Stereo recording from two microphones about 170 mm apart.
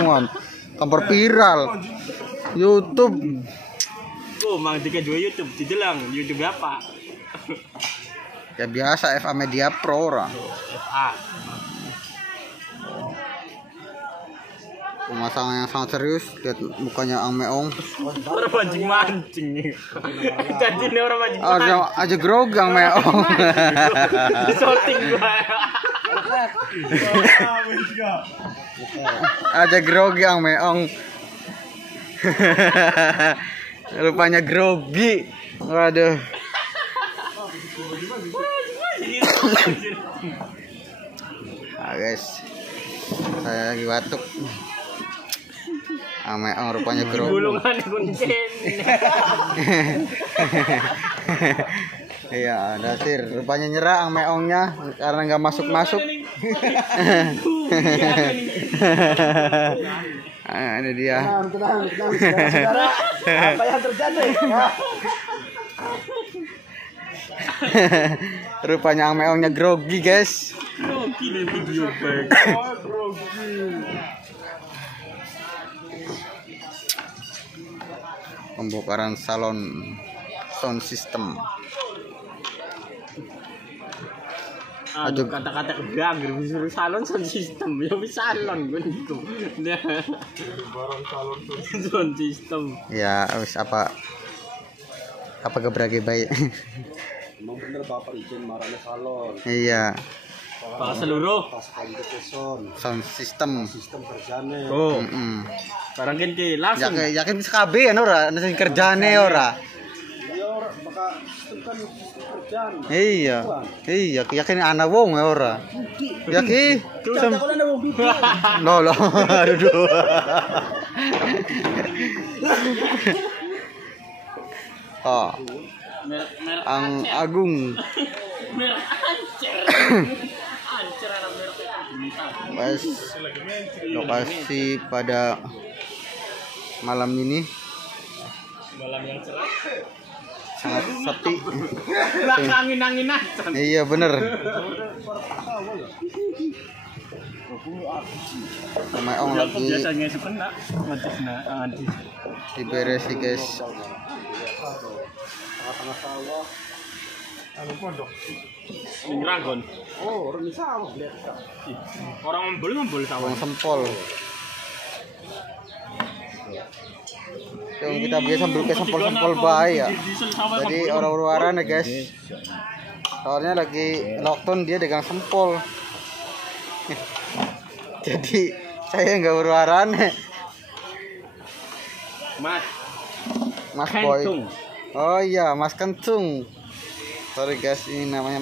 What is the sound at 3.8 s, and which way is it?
Music, 10° left (ahead or behind).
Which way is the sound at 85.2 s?
15° right (ahead or behind).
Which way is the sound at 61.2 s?
20° right (ahead or behind).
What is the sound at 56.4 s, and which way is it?
Speech, 55° left (ahead or behind).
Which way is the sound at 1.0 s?
30° left (ahead or behind).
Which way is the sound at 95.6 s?
30° left (ahead or behind).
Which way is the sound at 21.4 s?
Centre (ahead or behind).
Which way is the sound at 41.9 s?
10° left (ahead or behind).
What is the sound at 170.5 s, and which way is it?
A man's voice, 5° right (ahead or behind).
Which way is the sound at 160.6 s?
40° right (ahead or behind).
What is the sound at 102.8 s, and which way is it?
Speech, centre (ahead or behind).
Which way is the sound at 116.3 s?
25° left (ahead or behind).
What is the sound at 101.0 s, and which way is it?
Speech, 10° right (ahead or behind).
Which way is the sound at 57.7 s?
15° left (ahead or behind).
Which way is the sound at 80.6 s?
10° left (ahead or behind).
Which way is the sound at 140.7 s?
15° left (ahead or behind).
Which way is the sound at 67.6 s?
10° left (ahead or behind).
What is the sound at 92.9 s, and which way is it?
Speech, 15° left (ahead or behind).